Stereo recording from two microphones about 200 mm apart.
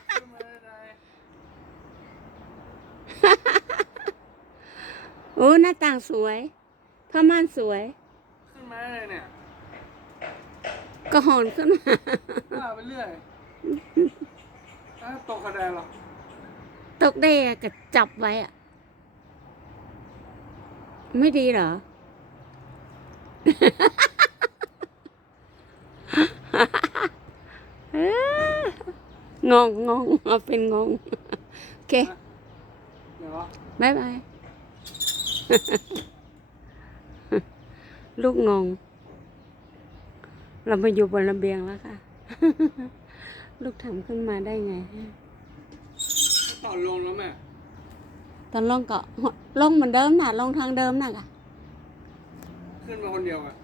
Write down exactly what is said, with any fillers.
โอ้หน้าต่างสวยผ้าม่านสวยขึ้นมาเลยเนี่ยก็หอนขึ้นมาว่าไปเรื่อยตกกระไดหรอตกได้ก็จับไว้อะไม่ดีเหรองงงงเอาเป็นงงโอเคบายบายลูกงงเรามาอยู่บนระเบียงแล้วค่ะลูกทำขึ้นมาได้ไงตอนลงแล้วแม่ตอนลงก็ลงเหมือนเดิมน่ะลงทางเดิมน่ะค่ะขึ้นมาคนเดียวอ่ะ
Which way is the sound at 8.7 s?
5° right (ahead or behind).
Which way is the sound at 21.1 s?
45° right (ahead or behind).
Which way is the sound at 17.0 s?
50° right (ahead or behind).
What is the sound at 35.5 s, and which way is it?
Speech, 45° right (ahead or behind).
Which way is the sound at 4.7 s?
40° right (ahead or behind).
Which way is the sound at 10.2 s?
45° left (ahead or behind).